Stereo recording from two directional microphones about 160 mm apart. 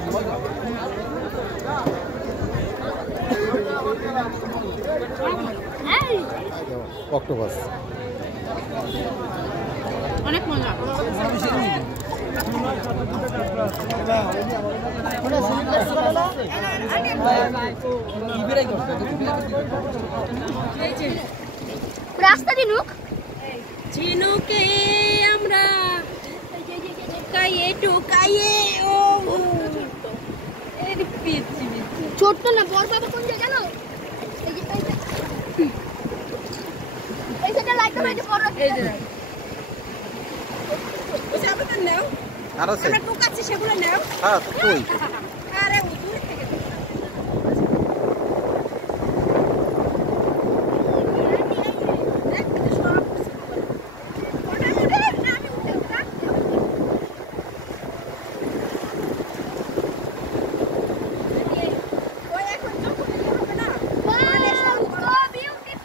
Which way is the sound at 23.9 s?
90° left.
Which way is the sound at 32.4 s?
45° right (ahead or behind).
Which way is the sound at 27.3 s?
65° left (ahead or behind).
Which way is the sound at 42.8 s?
90° left.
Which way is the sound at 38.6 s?
55° left (ahead or behind).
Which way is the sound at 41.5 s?
90° left.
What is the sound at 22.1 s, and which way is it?
Speech, centre (ahead or behind).